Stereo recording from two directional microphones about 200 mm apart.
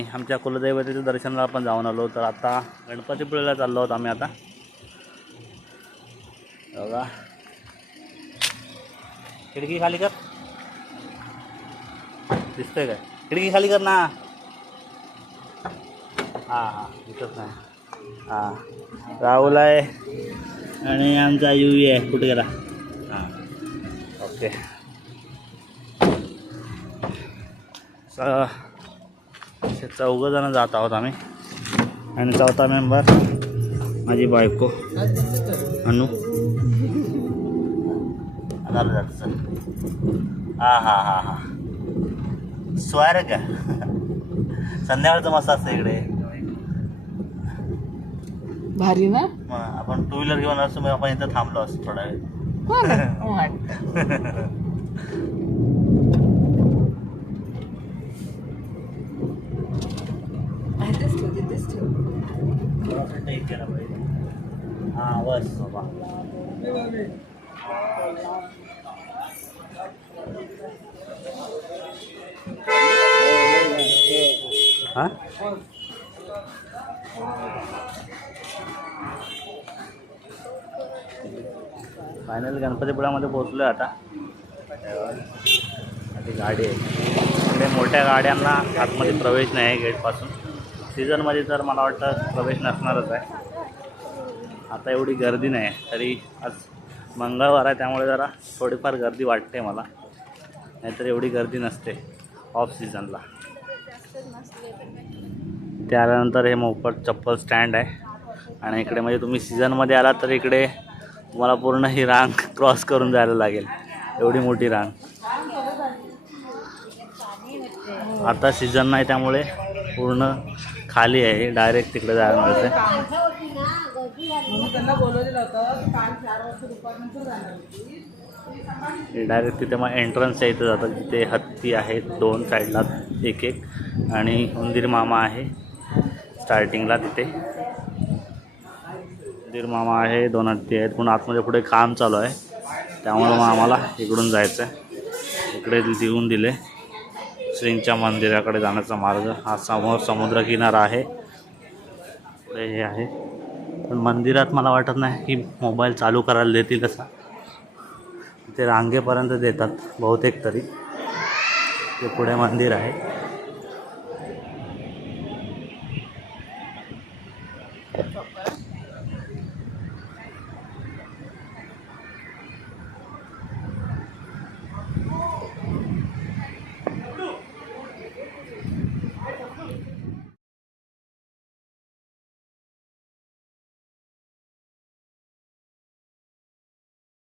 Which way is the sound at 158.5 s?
15° right (ahead or behind).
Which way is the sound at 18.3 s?
10° right (ahead or behind).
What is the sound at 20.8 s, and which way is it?
Speech, 30° right (ahead or behind).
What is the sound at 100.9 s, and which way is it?
Speech, 5° left (ahead or behind).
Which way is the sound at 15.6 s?
Centre (ahead or behind).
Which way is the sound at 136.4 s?
10° left (ahead or behind).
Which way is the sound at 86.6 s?
30° right (ahead or behind).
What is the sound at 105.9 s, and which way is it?
Speech, 5° left (ahead or behind).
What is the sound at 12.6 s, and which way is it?
A man's voice, 5° right (ahead or behind).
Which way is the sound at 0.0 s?
10° left (ahead or behind).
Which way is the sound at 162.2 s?
15° right (ahead or behind).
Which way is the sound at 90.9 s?
5° left (ahead or behind).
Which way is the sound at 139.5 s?
Centre (ahead or behind).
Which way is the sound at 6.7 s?
Centre (ahead or behind).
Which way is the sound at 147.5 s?
Centre (ahead or behind).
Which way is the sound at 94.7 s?
5° left (ahead or behind).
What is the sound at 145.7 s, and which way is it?
Speech, centre (ahead or behind).